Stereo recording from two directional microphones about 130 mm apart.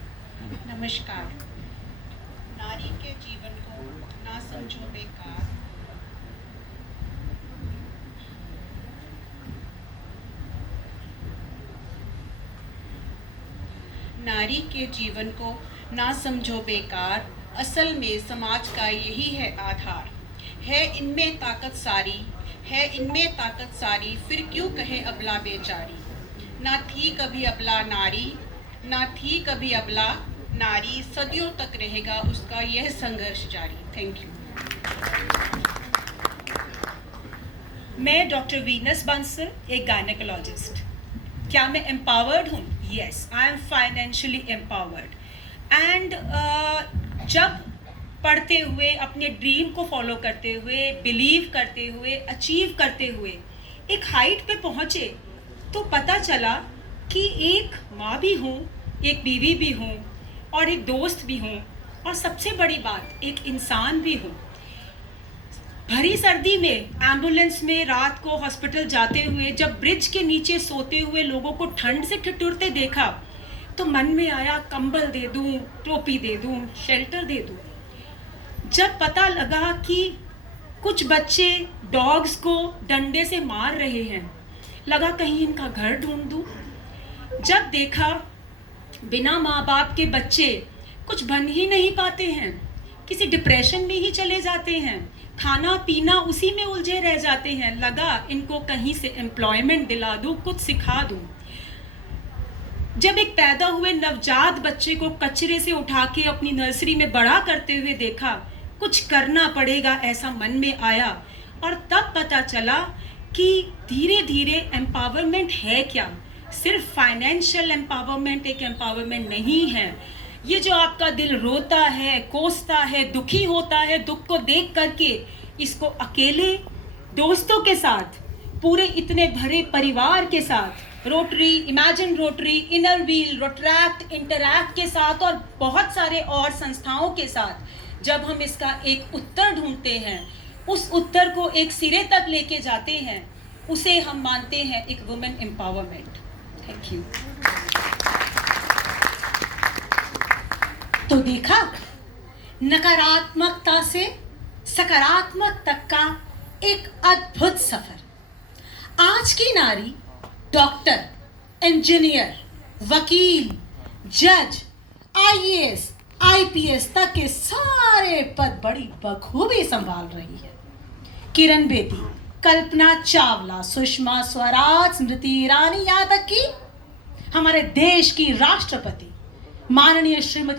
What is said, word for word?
नमस्कार। नारी के जीवन को ना समझो बेकार, नारी के जीवन को ना समझो बेकार, असल में समाज का यही है आधार। है इनमें ताकत सारी, है इनमें ताकत सारी, फिर क्यों कहे अबला बेचारी। ना थी कभी अबला नारी, ना थी कभी अबला नारी, सदियों तक रहेगा उसका यह संघर्ष जारी। Thank you. मैं डॉक्टर वीनस बंसल, एक गायनेकोलॉजिस्ट। क्या मैं एम्पावर्ड हूँ? Yes, I am financially empowered. And जब पढ़ते हुए, अपने ड्रीम को फॉलो करते हुए, बिलीव करते हुए, अचीव करते हुए एक हाइट पे पहुँचे, तो पता चला कि एक माँ भी हूँ, एक बीवी भी हूँ, और एक दोस्त भी हूँ, और सबसे बड़ी बात एक इंसान भी हूँ। भरी सर्दी में एम्बुलेंस में रात को हॉस्पिटल जाते हुए जब ब्रिज के नीचे सोते हुए लोगों को ठंड से ठिठुरते देखा, तो मन में आया कंबल दे दूँ, टोपी दे दूँ, शेल्टर दे दूँ। जब पता लगा कि कुछ बच्चे डॉग्स को डंडे से मार रहे हैं, लगा कहीं इनका घर ढूंढ दूँ। जब देखा बिना माँ बाप के बच्चे कुछ बन ही नहीं पाते हैं, किसी डिप्रेशन में ही चले जाते हैं, खाना पीना उसी में उलझे रह जाते हैं, लगा इनको कहीं से एम्प्लॉयमेंट दिला दूँ, कुछ सिखा दूँ। जब एक पैदा हुए नवजात बच्चे को कचरे से उठा के अपनी नर्सरी में बड़ा करते हुए देखा, कुछ करना पड़ेगा ऐसा मन में आया। और तब पता चला कि धीरे धीरे एम्पावरमेंट है क्या। सिर्फ फाइनेंशियल एम्पावरमेंट एक एम्पावरमेंट नहीं है। ये जो आपका दिल रोता है, कोसता है, दुखी होता है, दुख को देख करके इसको अकेले, दोस्तों के साथ, पूरे इतने भरे परिवार के साथ, rotary, imagine rotary, inner wheel, Rotaract, interact के साथ और बहुत सारे और संस्थाओं के साथ जब हम इसका एक उत्तर ढूंढते हैं, उस उत्तर को एक सिरे तक लेके जाते हैं, उसे हम मानते हैं एक वुमेन एम्पावरमेंट। Thank you. तो देखा, नकारात्मकता से सकारात्मक तक का एक अद्भुत सफर। आज की नारी डॉक्टर, इंजीनियर, वकील, जज, आई A S, I P S तक के सारे पद बड़ी बखूबी संभाल रही है। किरण बेदी, कल्पना चावला, सुषमा स्वराज, स्मृति ईरानी, यहाँ तक कि हमारे देश की राष्ट्रपति माननीय श्रीमती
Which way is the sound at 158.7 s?
45° left (ahead or behind).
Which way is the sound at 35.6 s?
50° right (ahead or behind).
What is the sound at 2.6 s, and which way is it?
A woman's voice, 55° left (ahead or behind).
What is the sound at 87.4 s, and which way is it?
Speech, 55° left (ahead or behind).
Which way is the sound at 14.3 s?
55° left (ahead or behind).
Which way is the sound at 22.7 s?
55° left (ahead or behind).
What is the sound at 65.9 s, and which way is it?
A woman's voice, 55° left (ahead or behind).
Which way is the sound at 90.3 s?
55° left (ahead or behind).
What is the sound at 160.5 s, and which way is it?
A woman's voice, 45° left (ahead or behind).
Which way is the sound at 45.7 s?
55° left (ahead or behind).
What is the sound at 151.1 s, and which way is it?
A woman's voice, 50° left (ahead or behind).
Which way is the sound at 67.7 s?
55° left (ahead or behind).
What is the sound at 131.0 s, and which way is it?
A woman's voice, 45° left (ahead or behind).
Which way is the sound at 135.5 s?
40° left (ahead or behind).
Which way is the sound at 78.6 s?
55° left (ahead or behind).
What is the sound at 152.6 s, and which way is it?
A woman's voice, 45° left (ahead or behind).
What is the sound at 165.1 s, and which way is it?
A woman's voice, 45° left (ahead or behind).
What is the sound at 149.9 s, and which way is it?
Applause, 25° right (ahead or behind).